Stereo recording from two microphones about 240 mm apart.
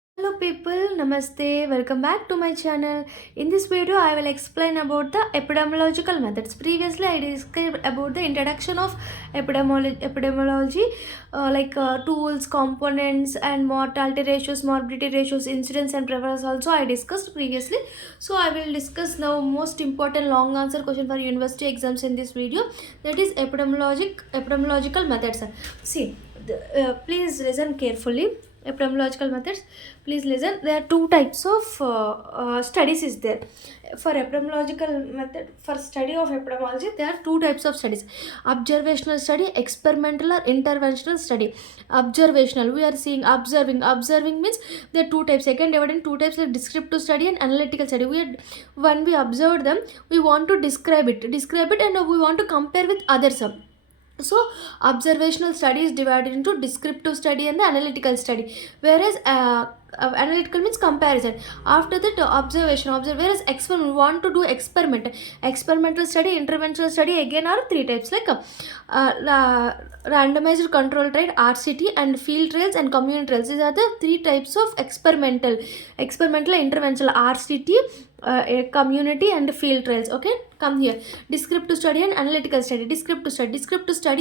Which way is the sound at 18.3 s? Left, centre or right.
Centre.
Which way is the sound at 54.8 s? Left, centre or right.
Centre.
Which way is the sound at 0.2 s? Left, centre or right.
Centre.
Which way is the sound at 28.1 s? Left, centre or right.
Centre.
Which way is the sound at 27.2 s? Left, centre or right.
Centre.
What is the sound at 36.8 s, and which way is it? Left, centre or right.
A woman's voice, centre.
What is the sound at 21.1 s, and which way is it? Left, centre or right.
A woman's voice, centre.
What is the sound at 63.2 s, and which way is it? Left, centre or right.
A woman's voice, centre.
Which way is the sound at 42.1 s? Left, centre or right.
Right.